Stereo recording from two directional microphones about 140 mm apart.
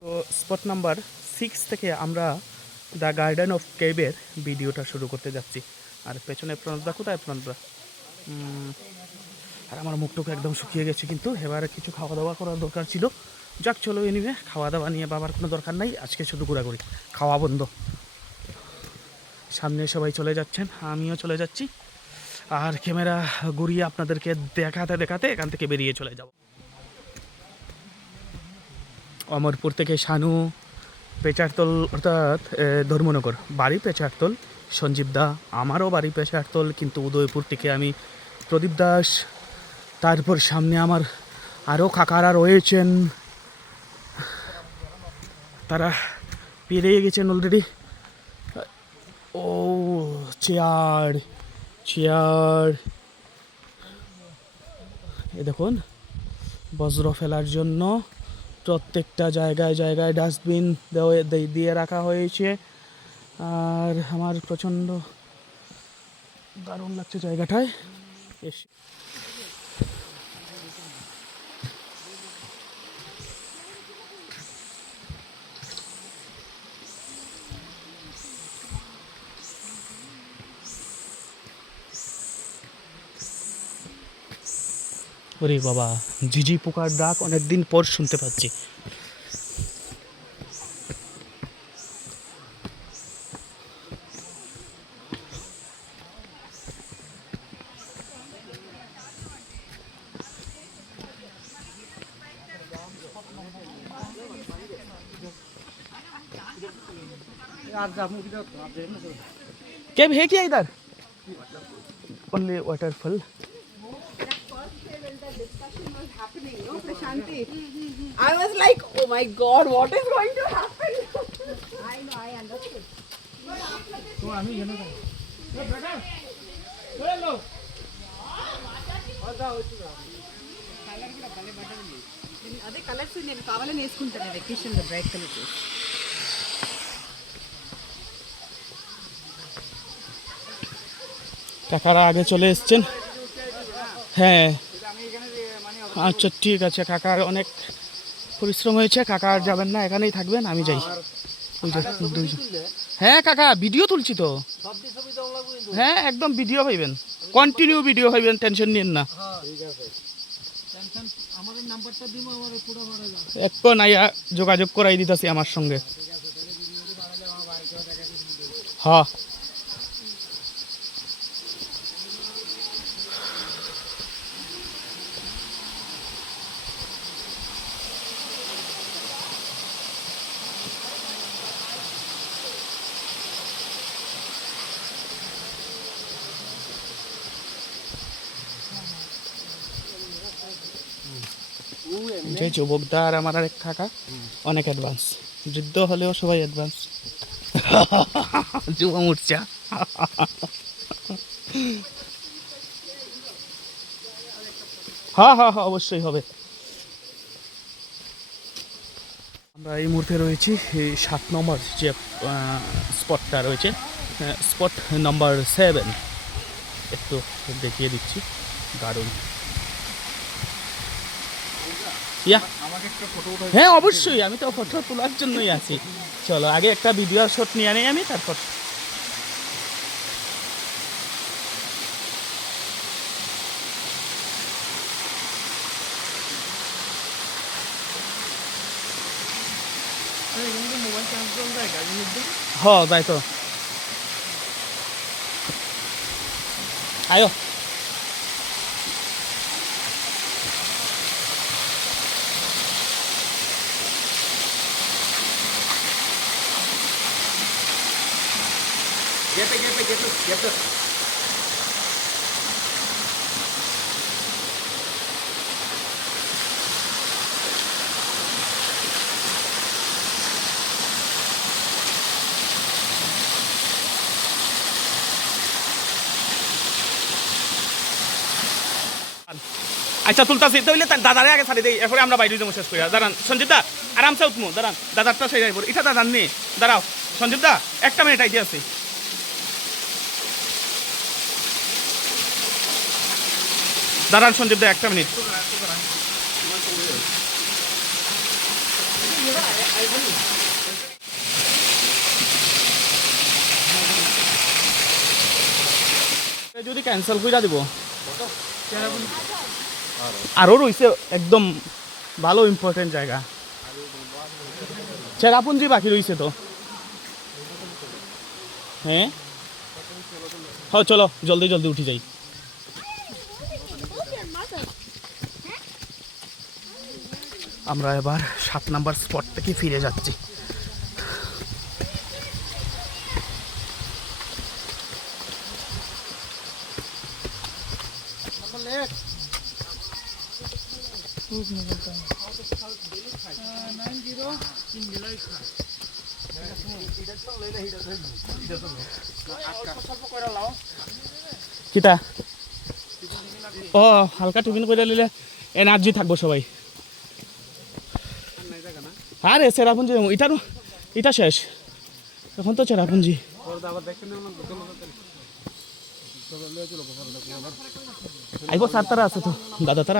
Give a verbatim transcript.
তো spot number six থেকে আমরা দ্য গার্ডেন অফ কেভের ভিডিওটা শুরু করতে যাচ্ছি। আর পেছনে প্রাণটা কোথায় প্রাণটা আর আমার মুখটুকু একদম শুকিয়ে গেছে, কিন্তু এবারে কিছু খাওয়া দাওয়া করার দরকার ছিল। যাক চলো এনিওয়ে, খাওয়া দাওয়া নিয়ে বাবার কোনো দরকার নাই, আজকে শুধু ঘোরাঘুরি, খাওয়া বন্ধ। সামনে সবাই চলে যাচ্ছেন, আমিও চলে যাচ্ছি, আর ক্যামেরা ঘুরিয়ে আপনাদেরকে দেখাতে দেখাতে এখান থেকে বেরিয়ে চলে যাব। অমরপুর থেকে শানু, পেচারতল অর্থাৎ ধর্মনগর, বাড়ি পেচারতল, সঞ্জীব দা, আমারও বাড়ি পেচারতল, কিন্তু উদয়পুর থেকে আমি প্রদীপ দাস। তারপর সামনে আমার আরও কাকারা রয়েছেন, তারা পেরিয়ে গেছেন অলরেডি। ও চেয়ার চেয়ার এ দেখুন, বজ্র ফেলার জন্য প্রত্যেকটা জায়গায় জায়গায় ডাস্টবিন দিয়ে রাখা হয়েছে। আর আমার প্রচণ্ড দারুণ লাগছে জায়গাটায় এসে। ওরে বাবা, ঝিঝি পোকার ডাক অনেকদিন পর শুনতে পাচ্ছি। केव है क्या इधर? Only waterfall. No, Prashanti. I was like, oh my God, what is going to happen? I know, I understood. So, I mean, you know that. No, brother. Hello. What's up? Color కూడా భలే బట్టలు. అదే colours నేను కావాలని వేసుకుంటాను vacation లో bright colours. কাকারা আগে চলে এসেছেন। হ্যাঁ আচ্ছা ঠিক আছে, কাকার অনেক পরিশ্রম হয়েছে, কাকা আর যাবেন না, এখানেই থাকবেন, আমি যাই। হ্যাঁ কাকা ভিডিও তুলছি তো, হ্যাঁ একদম ভিডিও পাইবেন, কন্টিনিউ ভিডিও পাইবেন, টেনশন নিন না। এখন আইয়া যোগাযোগ করাই দিতেছি আমার সঙ্গে। হ্যাঁ যে যুবকদা আর আমার আরেক কাকা অনেক অ্যাডভান্স, যুদ্ধ হলেও সবাই অ্যাডভান্স। যুব মোর্চা। হ্যাঁ হ্যাঁ হ্যাঁ অবশ্যই হবে। আমরা এই মুহূর্তে রয়েছি এই সাত নম্বর যে স্পটটা রয়েছে, স্পট নাম্বার সেভেন, একটু দেখিয়ে দিচ্ছি। দারুণ। ইয়া হ্যাঁ অবশ্যই, আমি তো ফটো তোলার জন্যই আছি। চলো আগে একটা ভিডিও শট নিয়ে আনি আমি, তারপর হ্যাঁ তাই তো। আয়ো Get it, get it, get it, get it. আচ্ছা তুলতাছি তাহলে দাদারে আগে ছাড়ি দেই, এরপরে আমরা বাইরে যাবো শেষ করি। দাঁড়ান সঞ্জীব দা, আরামসে উঠমু। দাঁড়ান দাদারটা সেই যাইব, এটা দাদার নেই। দাঁড়াও সঞ্জীব দা, একটা মিনিট আইতে আছে। দাঁড়ান সঞ্জীব দা, একটা মিনিট। যদি ক্যান্সেল করে দিব, আরও রয়েছে একদম ভালো ইম্পর্টেন্ট জায়গা। চেরাপুঞ্জি বাকি রয়েছে তো। হ্যাঁ হ্যাঁ চলো জলদি জলদি উঠি যাই। আমরা এবার সাত নাম্বার স্পট থেকে ফিরে যাচ্ছি। কিটা ও হালকা টিফিন করে নিলে এনার্জি থাকবো সবাই। আরে চেরাপুঞ্জি এটারও এটা শেষ, এখন তো চেরাপুঞ্জি। আইব স্যার তারা আছে তো, দাদা তারা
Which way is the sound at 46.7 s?
15° left (ahead or behind).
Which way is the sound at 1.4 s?
15° left (ahead or behind).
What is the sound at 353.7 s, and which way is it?
Speech, 80° left.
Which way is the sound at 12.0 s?
Centre (ahead or behind).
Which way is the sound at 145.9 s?
45° left (ahead or behind).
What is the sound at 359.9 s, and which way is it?
Speech, 90° left.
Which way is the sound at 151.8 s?
20° left (ahead or behind).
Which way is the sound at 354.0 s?
55° left (ahead or behind).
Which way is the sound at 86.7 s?
10° left (ahead or behind).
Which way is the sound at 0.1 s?
20° left (ahead or behind).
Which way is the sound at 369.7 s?
65° left (ahead or behind).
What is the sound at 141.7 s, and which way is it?
Speech, 50° left (ahead or behind).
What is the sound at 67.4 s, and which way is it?
Speech, 20° left (ahead or behind).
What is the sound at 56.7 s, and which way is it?
Speech, 30° left (ahead or behind).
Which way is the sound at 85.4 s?
40° left (ahead or behind).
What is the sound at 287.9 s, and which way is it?
Speech, 10° left (ahead or behind).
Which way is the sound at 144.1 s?
40° left (ahead or behind).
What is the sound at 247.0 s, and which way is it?
Speech, 40° left (ahead or behind).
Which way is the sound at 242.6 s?
15° left (ahead or behind).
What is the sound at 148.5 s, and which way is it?
Speech, 35° left (ahead or behind).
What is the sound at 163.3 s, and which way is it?
Speech, 45° left (ahead or behind).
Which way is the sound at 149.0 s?
15° left (ahead or behind).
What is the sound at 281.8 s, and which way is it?
Speech, 5° left (ahead or behind).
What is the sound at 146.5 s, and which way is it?
Speech, 30° left (ahead or behind).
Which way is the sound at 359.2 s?
60° left (ahead or behind).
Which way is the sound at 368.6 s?
25° left (ahead or behind).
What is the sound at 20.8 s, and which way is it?
Speech, centre (ahead or behind).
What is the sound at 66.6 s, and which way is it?
Speech, centre (ahead or behind).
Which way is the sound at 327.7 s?
10° left (ahead or behind).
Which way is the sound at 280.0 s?
10° left (ahead or behind).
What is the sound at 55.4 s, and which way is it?
Speech, 30° left (ahead or behind).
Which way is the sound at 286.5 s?
Centre (ahead or behind).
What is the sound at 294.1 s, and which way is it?
Speech, centre (ahead or behind).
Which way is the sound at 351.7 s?
30° left (ahead or behind).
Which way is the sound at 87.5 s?
30° left (ahead or behind).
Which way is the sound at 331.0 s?
20° left (ahead or behind).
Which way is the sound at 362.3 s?
70° left (ahead or behind).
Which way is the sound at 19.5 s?
25° left (ahead or behind).